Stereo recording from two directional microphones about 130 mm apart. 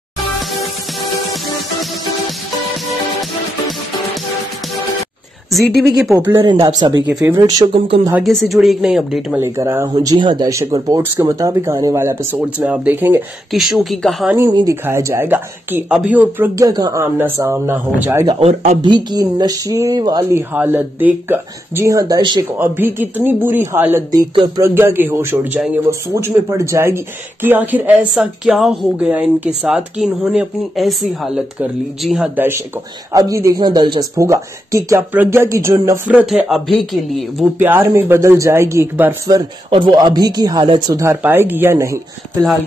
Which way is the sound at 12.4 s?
10° right (ahead or behind).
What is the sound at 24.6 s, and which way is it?
Speech, 20° right (ahead or behind).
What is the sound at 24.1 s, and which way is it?
Speech, 35° right (ahead or behind).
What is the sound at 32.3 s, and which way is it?
Speech, 15° right (ahead or behind).